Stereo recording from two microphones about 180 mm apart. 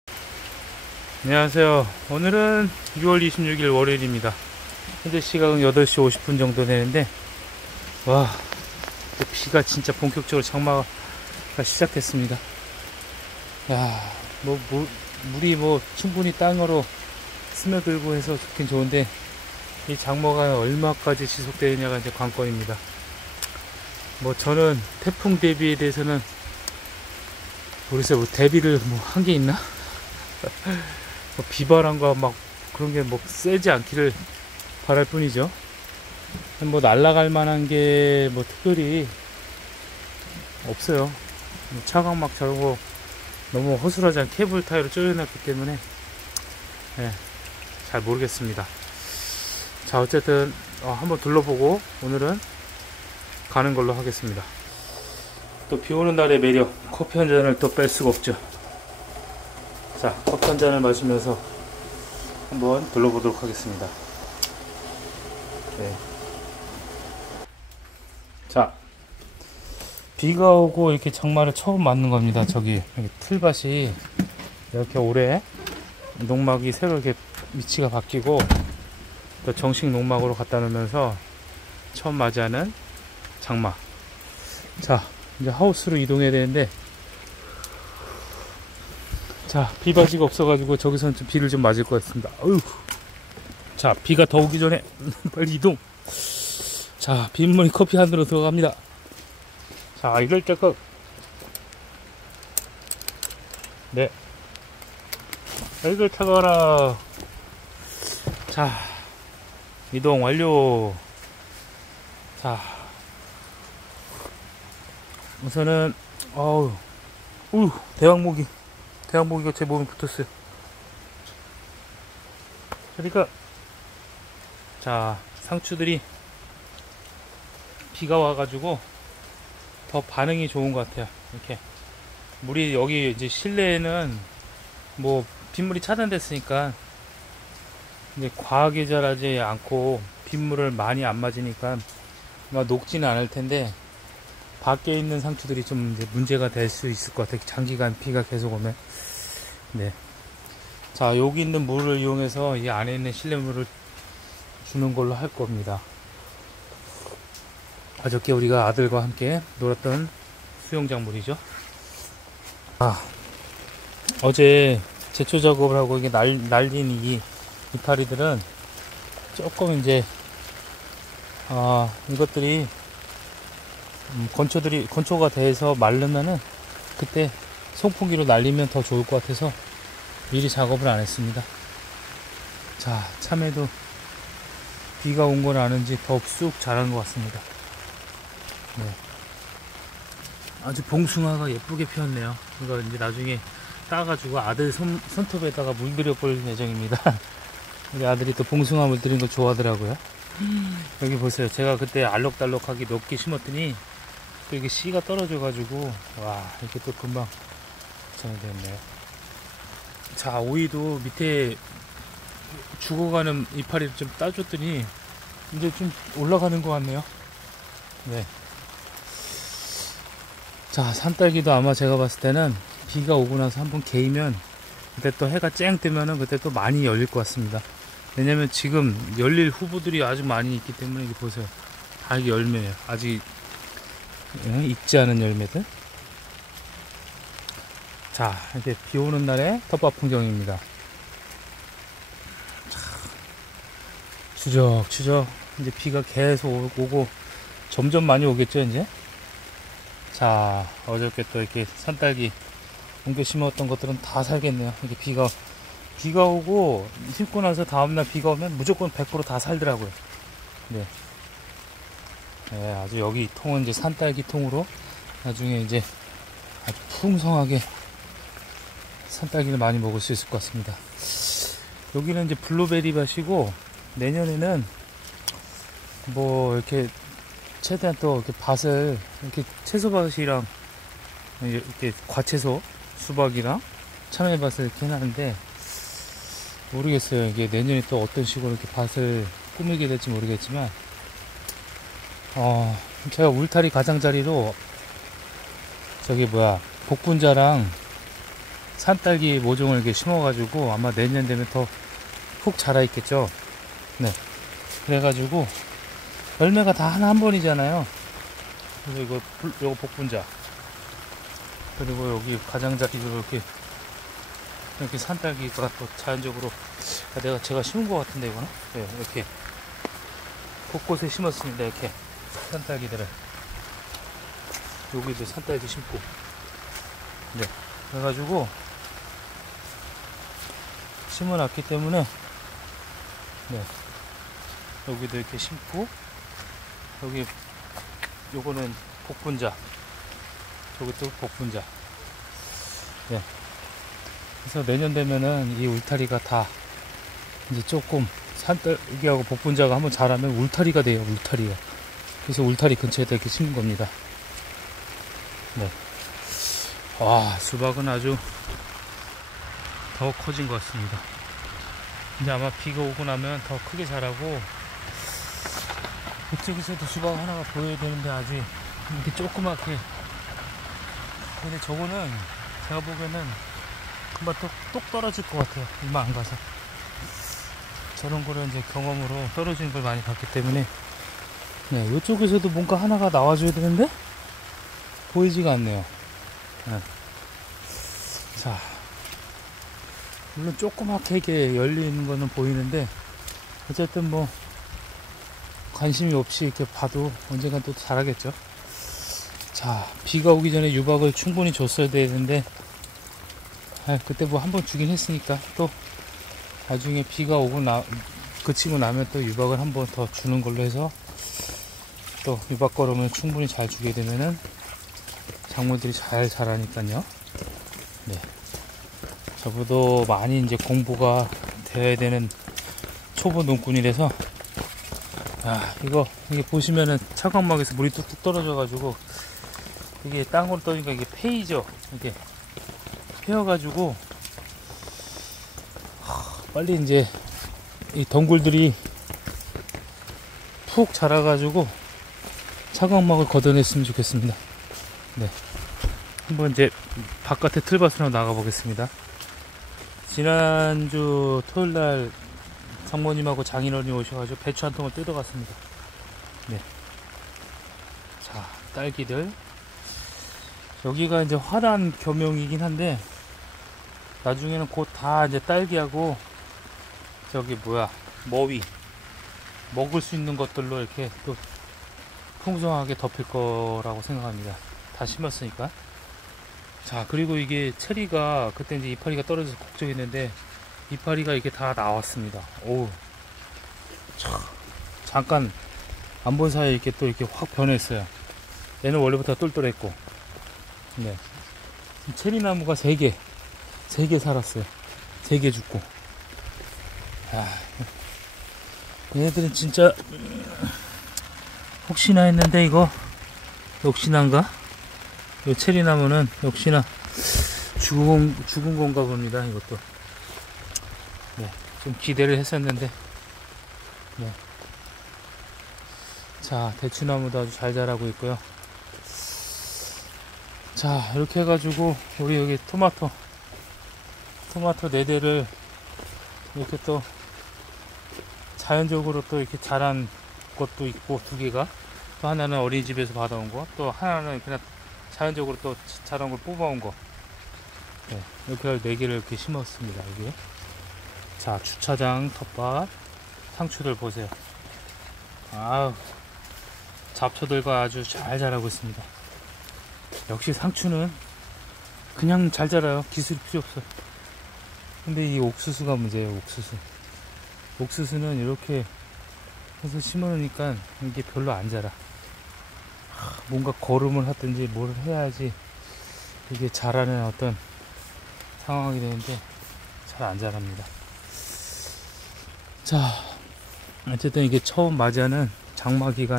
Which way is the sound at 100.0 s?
30° left (ahead or behind).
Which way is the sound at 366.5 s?
15° left (ahead or behind).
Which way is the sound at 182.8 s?
20° left (ahead or behind).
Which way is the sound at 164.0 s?
25° left (ahead or behind).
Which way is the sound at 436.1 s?
25° left (ahead or behind).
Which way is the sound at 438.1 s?
25° left (ahead or behind).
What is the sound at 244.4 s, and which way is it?
Speech, 25° left (ahead or behind).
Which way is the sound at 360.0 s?
5° right (ahead or behind).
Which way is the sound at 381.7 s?
25° left (ahead or behind).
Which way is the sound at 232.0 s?
5° right (ahead or behind).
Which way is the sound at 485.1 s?
15° left (ahead or behind).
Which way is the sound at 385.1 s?
30° left (ahead or behind).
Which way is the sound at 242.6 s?
15° left (ahead or behind).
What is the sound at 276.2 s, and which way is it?
Speech, 15° left (ahead or behind).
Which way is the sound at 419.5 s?
30° left (ahead or behind).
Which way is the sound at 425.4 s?
30° left (ahead or behind).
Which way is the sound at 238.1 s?
10° left (ahead or behind).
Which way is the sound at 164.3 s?
40° left (ahead or behind).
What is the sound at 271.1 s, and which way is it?
Snort, 20° left (ahead or behind).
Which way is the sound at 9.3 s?
5° left (ahead or behind).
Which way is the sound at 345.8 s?
20° left (ahead or behind).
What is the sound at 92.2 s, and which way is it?
Speech, 20° left (ahead or behind).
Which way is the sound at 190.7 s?
15° left (ahead or behind).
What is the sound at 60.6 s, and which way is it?
Speech, 20° left (ahead or behind).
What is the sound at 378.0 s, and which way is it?
Speech, 20° left (ahead or behind).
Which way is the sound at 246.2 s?
15° left (ahead or behind).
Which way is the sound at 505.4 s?
5° left (ahead or behind).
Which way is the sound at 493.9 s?
20° left (ahead or behind).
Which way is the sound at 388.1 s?
15° left (ahead or behind).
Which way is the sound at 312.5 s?
10° left (ahead or behind).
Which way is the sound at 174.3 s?
20° left (ahead or behind).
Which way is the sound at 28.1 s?
10° left (ahead or behind).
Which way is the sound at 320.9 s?
10° left (ahead or behind).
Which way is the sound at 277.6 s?
20° left (ahead or behind).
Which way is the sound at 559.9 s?
10° left (ahead or behind).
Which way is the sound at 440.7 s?
20° left (ahead or behind).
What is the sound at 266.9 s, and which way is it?
Speech, 25° left (ahead or behind).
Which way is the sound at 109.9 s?
10° left (ahead or behind).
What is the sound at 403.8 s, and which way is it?
Speech, 30° left (ahead or behind).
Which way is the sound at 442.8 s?
25° left (ahead or behind).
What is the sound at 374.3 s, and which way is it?
Speech, 15° left (ahead or behind).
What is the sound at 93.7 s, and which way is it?
Speech, 35° left (ahead or behind).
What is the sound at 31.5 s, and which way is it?
Speech, 5° left (ahead or behind).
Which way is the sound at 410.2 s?
35° left (ahead or behind).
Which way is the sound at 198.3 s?
25° left (ahead or behind).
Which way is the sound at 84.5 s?
20° left (ahead or behind).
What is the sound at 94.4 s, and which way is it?
Speech, 20° left (ahead or behind).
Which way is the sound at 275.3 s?
15° left (ahead or behind).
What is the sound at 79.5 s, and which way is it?
Speech, 10° left (ahead or behind).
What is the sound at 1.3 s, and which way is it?
Speech, 5° left (ahead or behind).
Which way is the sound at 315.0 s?
Centre (ahead or behind).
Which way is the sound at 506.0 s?
20° left (ahead or behind).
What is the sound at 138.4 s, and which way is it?
Speech, 10° left (ahead or behind).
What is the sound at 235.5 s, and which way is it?
Speech, 45° left (ahead or behind).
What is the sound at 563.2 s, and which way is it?
Speech, 10° left (ahead or behind).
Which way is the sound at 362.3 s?
Centre (ahead or behind).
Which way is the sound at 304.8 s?
35° left (ahead or behind).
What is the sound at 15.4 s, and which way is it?
Speech, 20° left (ahead or behind).